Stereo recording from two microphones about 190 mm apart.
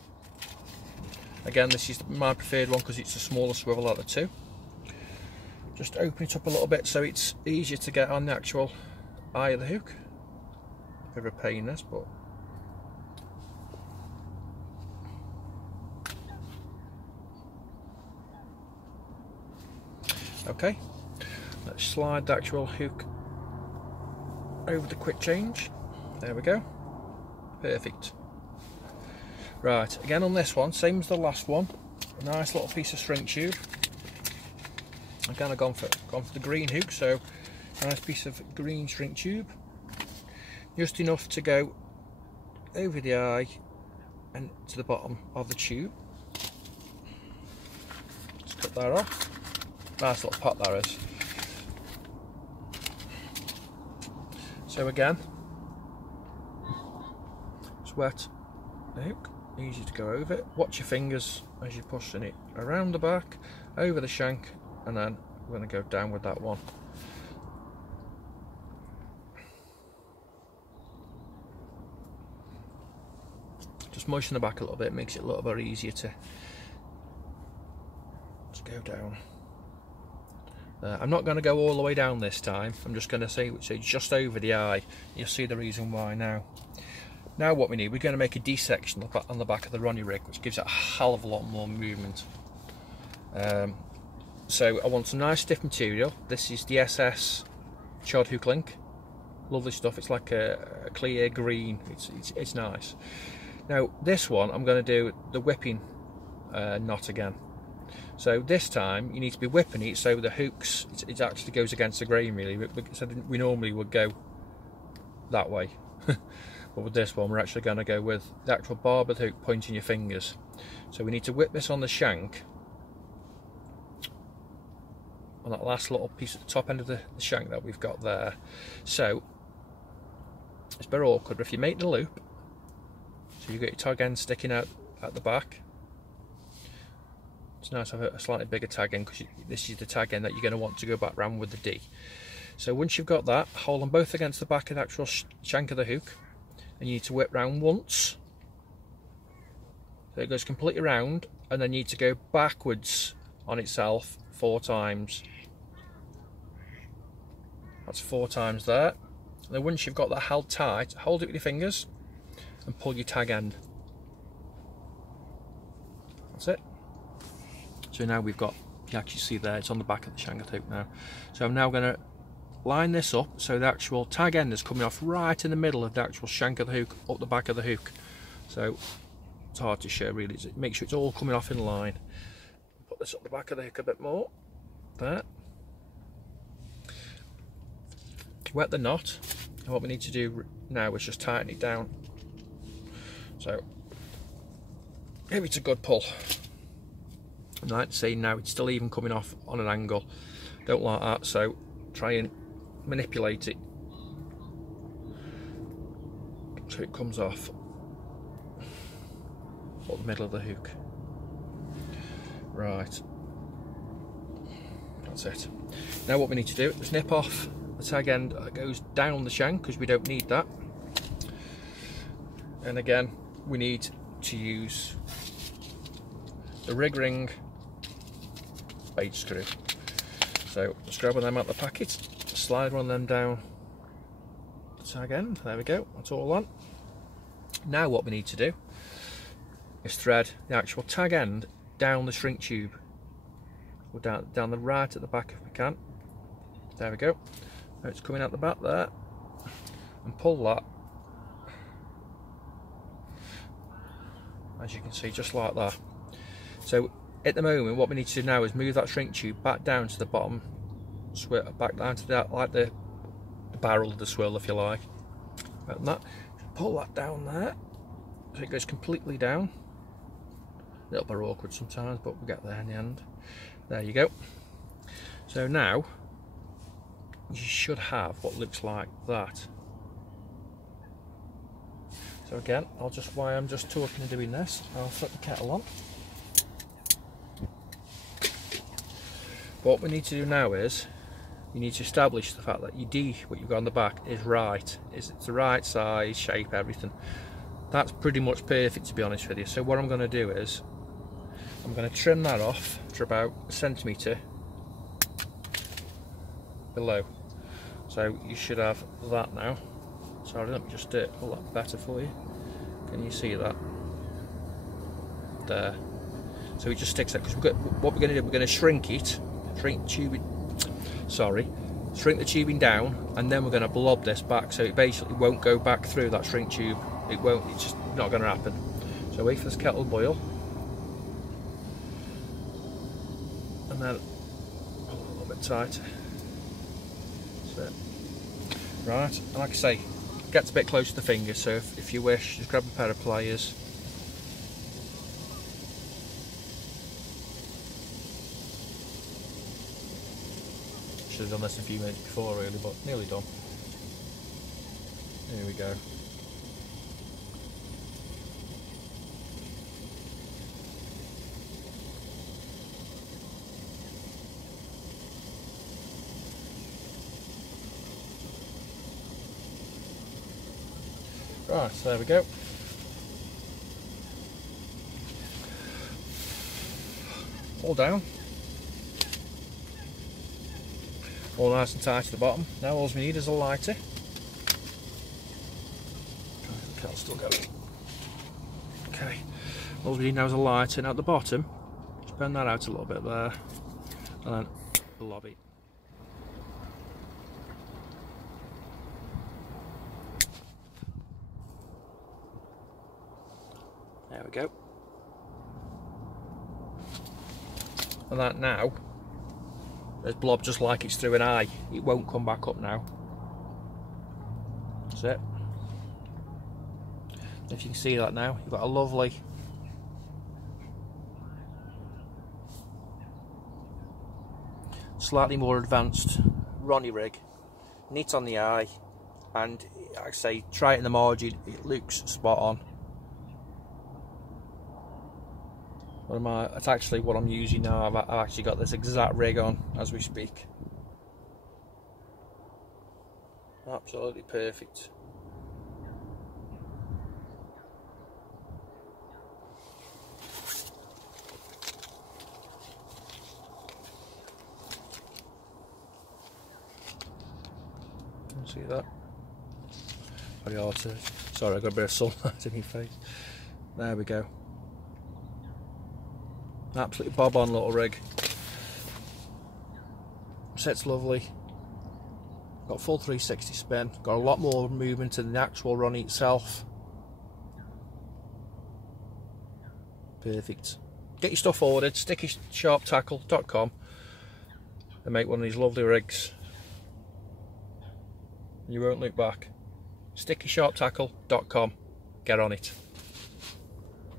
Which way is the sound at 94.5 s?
Centre (ahead or behind).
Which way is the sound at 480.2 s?
15° left (ahead or behind).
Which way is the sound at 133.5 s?
Centre (ahead or behind).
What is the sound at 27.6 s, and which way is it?
Speech, centre (ahead or behind).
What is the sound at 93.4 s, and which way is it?
Speech, centre (ahead or behind).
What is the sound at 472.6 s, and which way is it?
Speech, 20° left (ahead or behind).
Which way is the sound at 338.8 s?
10° right (ahead or behind).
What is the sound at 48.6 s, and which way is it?
Speech, 10° right (ahead or behind).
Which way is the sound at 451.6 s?
Centre (ahead or behind).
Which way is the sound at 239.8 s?
5° left (ahead or behind).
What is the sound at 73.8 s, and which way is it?
Speech, centre (ahead or behind).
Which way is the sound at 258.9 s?
Centre (ahead or behind).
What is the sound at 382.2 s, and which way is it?
Speech, 15° right (ahead or behind).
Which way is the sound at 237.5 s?
Centre (ahead or behind).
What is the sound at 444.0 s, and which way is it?
Speech, 10° left (ahead or behind).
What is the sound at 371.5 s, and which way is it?
Speech, 20° left (ahead or behind).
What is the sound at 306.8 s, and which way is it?
Speech, centre (ahead or behind).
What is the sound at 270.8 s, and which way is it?
Speech, 5° left (ahead or behind).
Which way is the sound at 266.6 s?
Centre (ahead or behind).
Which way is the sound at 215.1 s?
Centre (ahead or behind).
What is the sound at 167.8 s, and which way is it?
Speech, centre (ahead or behind).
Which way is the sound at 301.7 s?
10° right (ahead or behind).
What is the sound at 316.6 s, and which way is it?
Speech, centre (ahead or behind).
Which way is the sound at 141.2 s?
Centre (ahead or behind).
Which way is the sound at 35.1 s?
Centre (ahead or behind).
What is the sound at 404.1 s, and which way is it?
Speech, 5° left (ahead or behind).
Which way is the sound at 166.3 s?
Centre (ahead or behind).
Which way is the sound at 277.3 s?
Centre (ahead or behind).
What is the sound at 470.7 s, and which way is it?
Speech, 20° left (ahead or behind).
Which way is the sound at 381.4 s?
Centre (ahead or behind).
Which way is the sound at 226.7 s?
5° left (ahead or behind).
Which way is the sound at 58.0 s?
5° left (ahead or behind).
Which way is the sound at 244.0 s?
5° left (ahead or behind).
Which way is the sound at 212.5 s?
Centre (ahead or behind).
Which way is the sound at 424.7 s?
10° left (ahead or behind).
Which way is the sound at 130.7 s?
Centre (ahead or behind).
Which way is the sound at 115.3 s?
Centre (ahead or behind).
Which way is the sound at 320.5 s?
Centre (ahead or behind).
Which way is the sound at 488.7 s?
10° right (ahead or behind).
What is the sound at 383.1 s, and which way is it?
Speech, 5° left (ahead or behind).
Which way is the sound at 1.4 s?
Centre (ahead or behind).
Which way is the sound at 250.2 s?
Centre (ahead or behind).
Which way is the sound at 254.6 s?
Centre (ahead or behind).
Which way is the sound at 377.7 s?
5° right (ahead or behind).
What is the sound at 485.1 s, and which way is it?
Speech, centre (ahead or behind).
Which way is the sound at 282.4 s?
5° left (ahead or behind).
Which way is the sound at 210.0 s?
5° left (ahead or behind).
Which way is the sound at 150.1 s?
Centre (ahead or behind).